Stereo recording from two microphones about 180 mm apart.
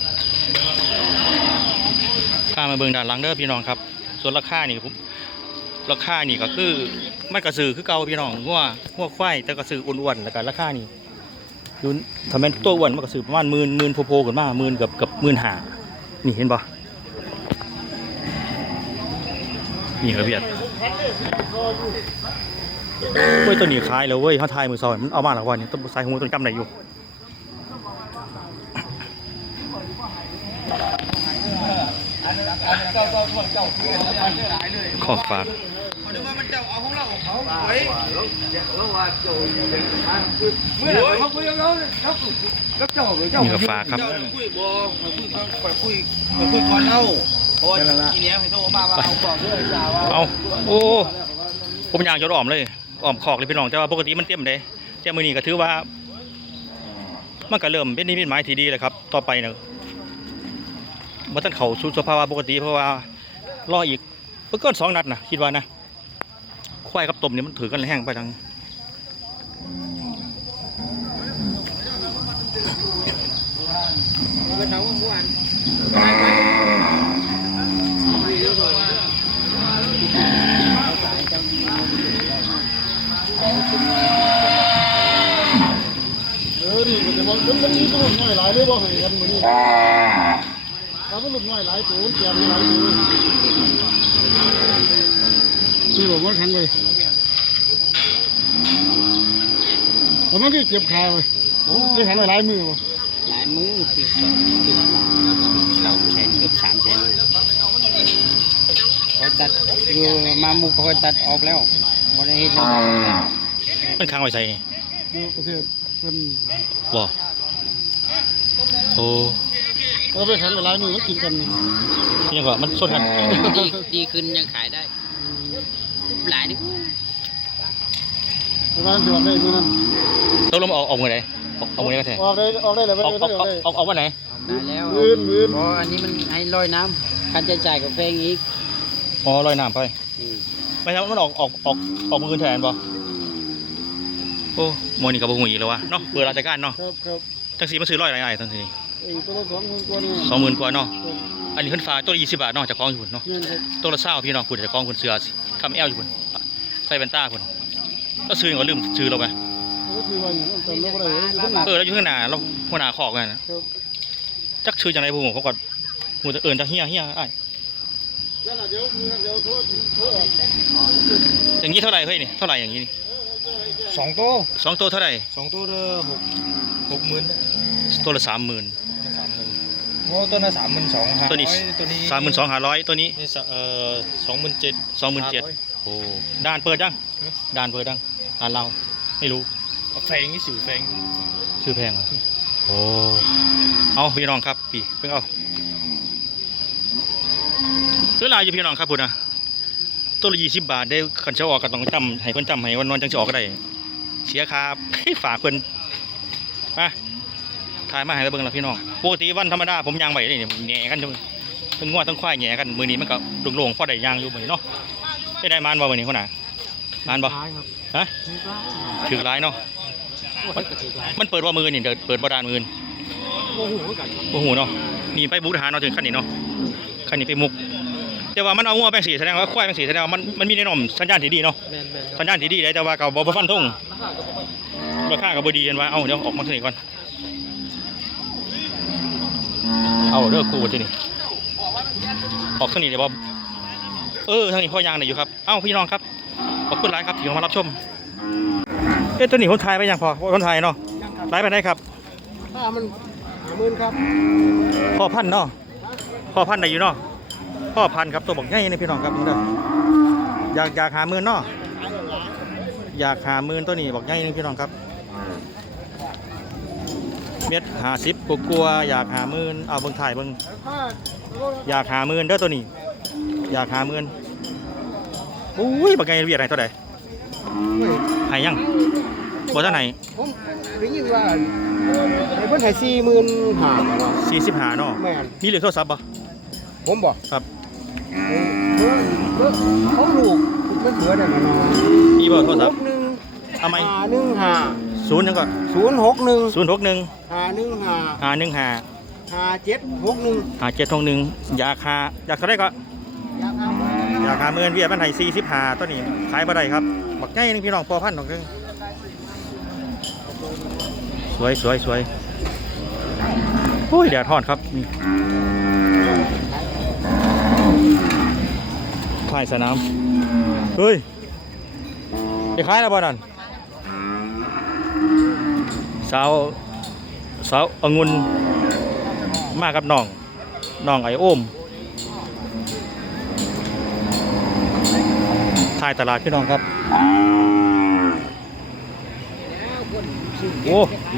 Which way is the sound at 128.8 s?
20° left (ahead or behind).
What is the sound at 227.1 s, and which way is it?
Speech, 25° right (ahead or behind).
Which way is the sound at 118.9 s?
10° right (ahead or behind).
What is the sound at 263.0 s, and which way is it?
Speech, 20° left (ahead or behind).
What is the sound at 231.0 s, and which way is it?
Speech, 15° right (ahead or behind).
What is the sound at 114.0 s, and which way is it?
Insect, 30° right (ahead or behind).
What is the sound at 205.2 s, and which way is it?
Speech, 15° right (ahead or behind).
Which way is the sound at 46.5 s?
75° right (ahead or behind).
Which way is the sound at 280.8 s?
70° right (ahead or behind).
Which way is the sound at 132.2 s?
30° left (ahead or behind).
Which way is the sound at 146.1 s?
10° left (ahead or behind).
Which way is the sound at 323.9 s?
75° left (ahead or behind).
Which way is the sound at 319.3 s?
25° left (ahead or behind).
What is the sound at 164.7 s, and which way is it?
Speech, 25° right (ahead or behind).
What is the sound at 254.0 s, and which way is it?
Livestock, 55° left (ahead or behind).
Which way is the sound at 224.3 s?
25° right (ahead or behind).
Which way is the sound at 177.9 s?
15° right (ahead or behind).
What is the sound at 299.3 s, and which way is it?
Speech, 45° left (ahead or behind).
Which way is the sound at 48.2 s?
35° right (ahead or behind).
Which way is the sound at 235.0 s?
40° right (ahead or behind).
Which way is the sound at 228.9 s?
Centre (ahead or behind).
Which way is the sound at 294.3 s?
5° right (ahead or behind).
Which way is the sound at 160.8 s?
30° left (ahead or behind).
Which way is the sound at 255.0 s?
15° left (ahead or behind).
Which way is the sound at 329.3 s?
5° left (ahead or behind).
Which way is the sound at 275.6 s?
15° left (ahead or behind).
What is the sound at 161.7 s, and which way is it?
Speech, 10° right (ahead or behind).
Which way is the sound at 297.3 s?
40° left (ahead or behind).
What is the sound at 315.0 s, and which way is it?
Livestock, 65° left (ahead or behind).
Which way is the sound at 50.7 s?
10° right (ahead or behind).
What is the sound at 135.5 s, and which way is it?
Insect, 25° left (ahead or behind).